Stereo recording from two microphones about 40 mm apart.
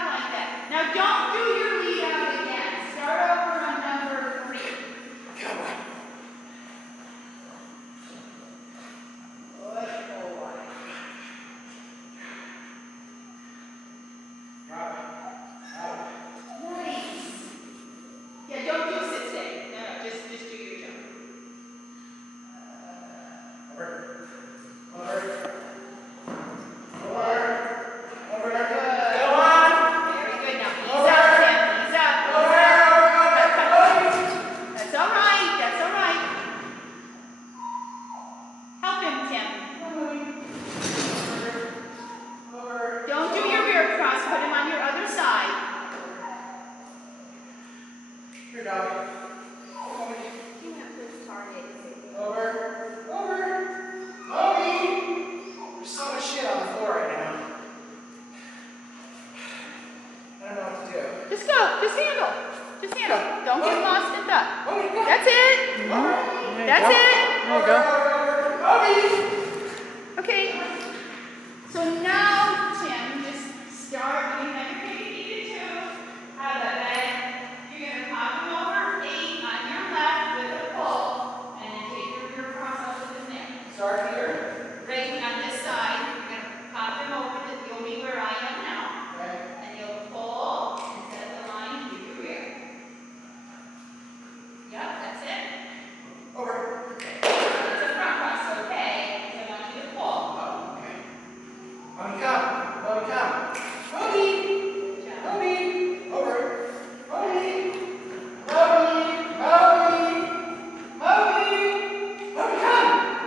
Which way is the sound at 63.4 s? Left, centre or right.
Left.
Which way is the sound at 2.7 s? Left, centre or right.
Centre.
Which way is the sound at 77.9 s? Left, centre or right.
Centre.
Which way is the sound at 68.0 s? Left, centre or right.
Centre.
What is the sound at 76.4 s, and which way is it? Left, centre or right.
Mantra, centre.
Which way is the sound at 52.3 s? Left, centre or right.
Centre.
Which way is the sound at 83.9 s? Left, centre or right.
Centre.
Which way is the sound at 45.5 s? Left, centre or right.
Centre.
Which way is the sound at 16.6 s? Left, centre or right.
Centre.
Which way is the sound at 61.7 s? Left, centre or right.
Left.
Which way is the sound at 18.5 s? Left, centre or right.
Centre.